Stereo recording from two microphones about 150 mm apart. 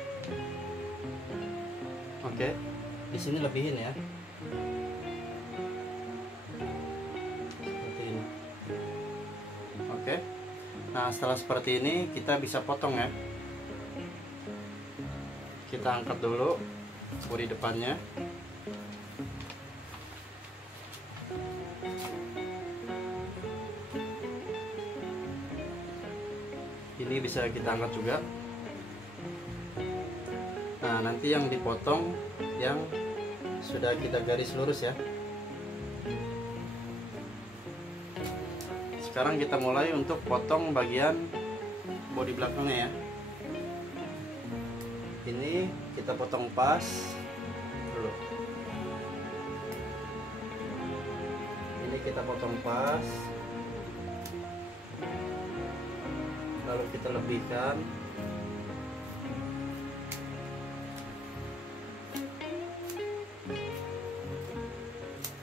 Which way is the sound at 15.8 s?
5° left (ahead or behind).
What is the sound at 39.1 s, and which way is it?
Speech, 5° left (ahead or behind).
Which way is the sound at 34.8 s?
30° left (ahead or behind).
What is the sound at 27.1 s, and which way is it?
Speech, 10° left (ahead or behind).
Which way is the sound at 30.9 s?
15° left (ahead or behind).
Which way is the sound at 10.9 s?
15° left (ahead or behind).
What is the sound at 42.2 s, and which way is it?
Speech, 10° right (ahead or behind).